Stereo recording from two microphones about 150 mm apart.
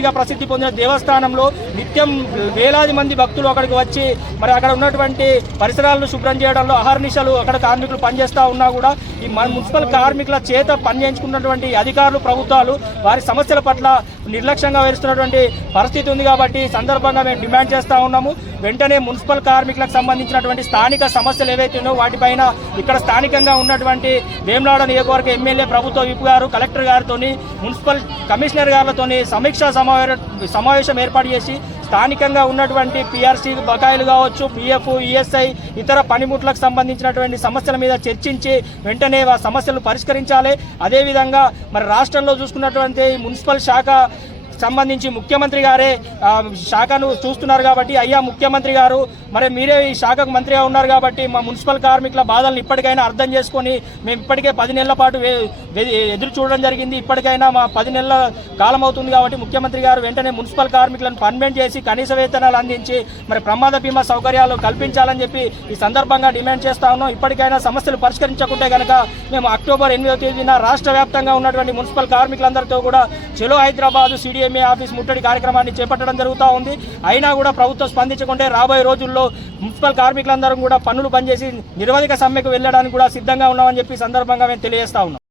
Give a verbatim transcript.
ప్రసిద్ధి పొందిన దేవస్థానంలో నిత్యం వేలాది మంది భక్తులు అక్కడికి వచ్చి మరి అక్కడ ఉన్నటువంటి పరిసరాలను శుభ్రం చేయడంలో అహర్నిశలు అక్కడ కార్మికులు పనిచేస్తూ ఉన్నా కూడా ఈ మున్సిపల్ కార్మికుల చేత పనిచేయించుకున్నటువంటి అధికారులు ప్రభుత్వాలు వారి సమస్యల పట్ల నిర్లక్ష్యంగా వహిస్తున్నటువంటి పరిస్థితి ఉంది. కాబట్టి సందర్భంగా మేము డిమాండ్ చేస్తూ ఉన్నాము, వెంటనే మున్సిపల్ కార్మికులకు సంబంధించినటువంటి స్థానిక సమస్యలు ఏవైతే ఉన్నాయో వాటిపైన ఇక్కడ స్థానికంగా ఉన్నటువంటి వేములవాడ నియోజకవర్గ ఎమ్మెల్యే ప్రభుత్వ విప్ గారు కలెక్టర్ గారితో మున్సిపల్ కమిషనర్ గారితో సమీక్షా సమావేశం ఏర్పాటు చేసి స్థానికంగా ఉన్నటువంటి పిఆర్సీ బకాయిలు కావచ్చు, పిఎఫ్, ఈఎస్ఐ ఇతర పనిముట్లకు సంబంధించినటువంటి సమస్యల మీద చర్చించి వెంటనే ఆ సమస్యలు పరిష్కరించాలి. అదేవిధంగా మరి రాష్ట్రంలో చూసుకున్నటువంటి మున్సిపల్ శాఖ సంబంధించి ముఖ్యమంత్రి గారే శాఖను చూస్తున్నారు కాబట్టి అయ్యా ముఖ్యమంత్రి గారు మరి మీరే ఈ శాఖకు మంత్రిగా ఉన్నారు కాబట్టి మా మున్సిపల్ కార్మికుల బాధలను ఇప్పటికైనా అర్థం చేసుకొని మేము ఇప్పటికే పది నెలల పాటు ఎదురు చూడడం జరిగింది, ఇప్పటికైనా మా పది నెలల కాలం అవుతుంది కాబట్టి ముఖ్యమంత్రి గారు వెంటనే మున్సిపల్ కార్మికులను పర్మనెంట్ చేసి కనీస వేతనాలు అందించి మరి ప్రమాద బీమా సౌకర్యాలు కల్పించాలని చెప్పి ఈ సందర్భంగా డిమాండ్ చేస్తా ఉన్నాం. ఇప్పటికైనా సమస్యలు పరిష్కరించకుంటే కనుక మేము అక్టోబర్ ఎనిమిదవ తేదీన రాష్ట్ర వ్యాప్తంగా ఉన్నటువంటి మున్సిపల్ కార్మికులందరితో కూడా చలో హైదరాబాద్ సిడిఎంఏ ఆఫీస్ ముట్టడి కార్యక్రమాన్ని చేపట్టడం జరుగుతూ ఉంది. అయినా కూడా ప్రభుత్వం స్పందించకుంటే రాబోయే రోజుల్లో మున్సిపల్ కార్మికులందరం కూడా పన్నులు బంద్ చేసి నిరవధిక సమ్మెకు వెళ్ళడానికి కూడా సిద్ధంగా ఉన్నామని చెప్పి సందర్భంగా మేము తెలియజేస్తా ఉన్నాం.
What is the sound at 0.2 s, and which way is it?
Speech, 20° left (ahead or behind).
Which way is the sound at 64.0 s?
15° left (ahead or behind).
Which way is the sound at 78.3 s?
20° left (ahead or behind).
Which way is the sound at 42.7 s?
25° left (ahead or behind).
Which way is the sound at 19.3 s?
20° left (ahead or behind).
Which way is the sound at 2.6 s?
20° left (ahead or behind).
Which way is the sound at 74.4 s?
35° left (ahead or behind).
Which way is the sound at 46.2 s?
20° left (ahead or behind).